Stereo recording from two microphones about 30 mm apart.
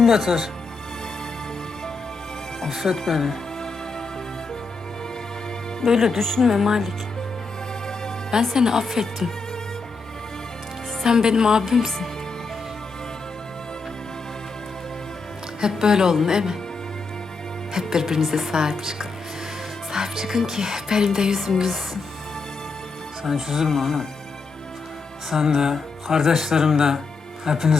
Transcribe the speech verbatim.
Batır. Affet beni. Böyle düşünme Malik. Ben seni affettim. Sen benim abimsin. Hep böyle olun değil mi? Hep birbirinize sahip çıkın. Sahip çıkın ki benim de yüzüm gülsün. Sen hiç üzülme ana. Sen de, kardeşlerim de, hepiniz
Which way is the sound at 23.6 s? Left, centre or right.
Centre.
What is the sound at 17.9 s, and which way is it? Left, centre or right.
A woman's voice, centre.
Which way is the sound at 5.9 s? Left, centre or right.
Centre.